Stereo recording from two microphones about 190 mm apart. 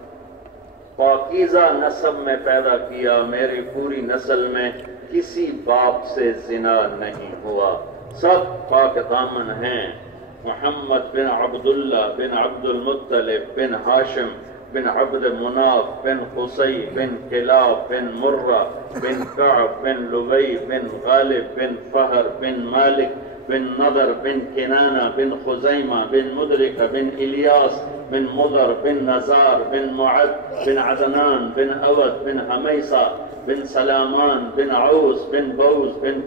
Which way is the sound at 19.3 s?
50° left (ahead or behind).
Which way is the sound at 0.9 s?
50° left (ahead or behind).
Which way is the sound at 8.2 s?
50° left (ahead or behind).